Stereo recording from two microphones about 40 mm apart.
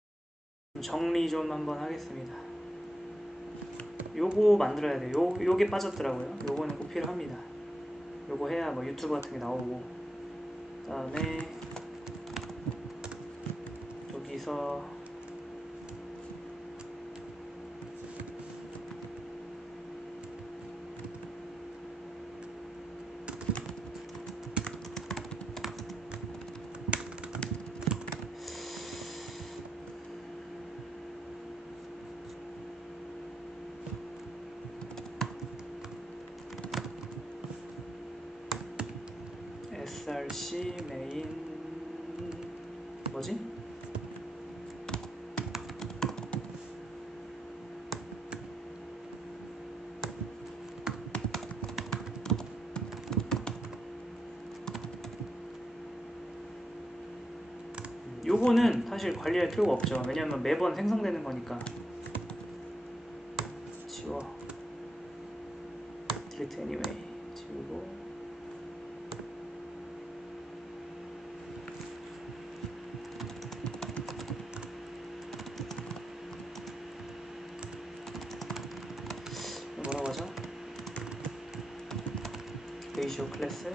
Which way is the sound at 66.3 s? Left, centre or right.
Centre.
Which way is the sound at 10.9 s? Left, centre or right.
Centre.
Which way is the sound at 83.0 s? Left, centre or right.
Centre.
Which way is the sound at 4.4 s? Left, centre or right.
Centre.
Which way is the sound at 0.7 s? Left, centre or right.
Centre.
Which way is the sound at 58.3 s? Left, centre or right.
Centre.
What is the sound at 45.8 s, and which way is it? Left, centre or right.
Typing, centre.